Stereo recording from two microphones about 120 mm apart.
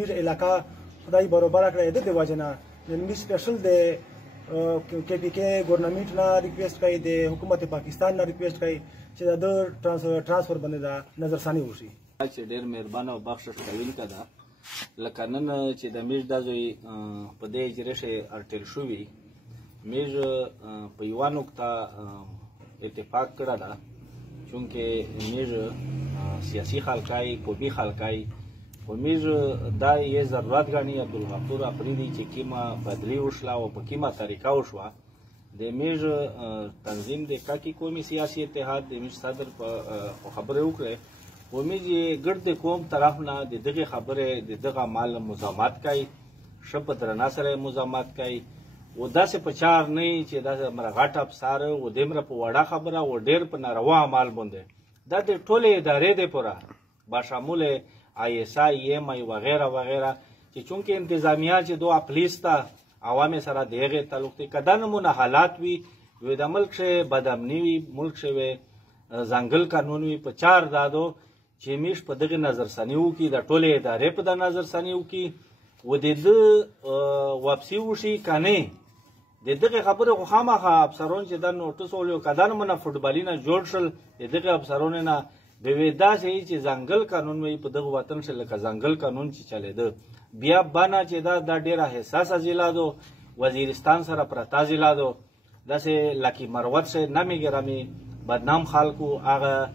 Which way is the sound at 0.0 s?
20° left (ahead or behind).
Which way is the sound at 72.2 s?
20° right (ahead or behind).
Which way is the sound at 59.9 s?
5° right (ahead or behind).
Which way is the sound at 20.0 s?
35° right (ahead or behind).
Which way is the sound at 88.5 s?
5° right (ahead or behind).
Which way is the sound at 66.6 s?
20° right (ahead or behind).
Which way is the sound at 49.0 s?
25° right (ahead or behind).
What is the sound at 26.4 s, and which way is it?
A man's voice, 35° right (ahead or behind).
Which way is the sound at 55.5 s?
15° right (ahead or behind).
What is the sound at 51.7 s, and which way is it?
Speech, 15° right (ahead or behind).